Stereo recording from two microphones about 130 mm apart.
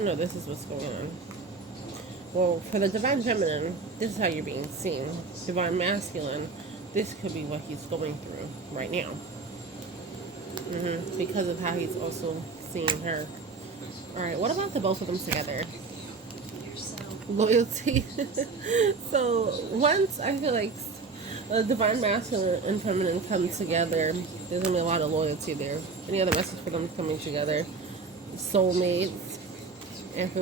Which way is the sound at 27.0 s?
50° right (ahead or behind).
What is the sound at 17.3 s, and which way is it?
A woman's voice, 65° right (ahead or behind).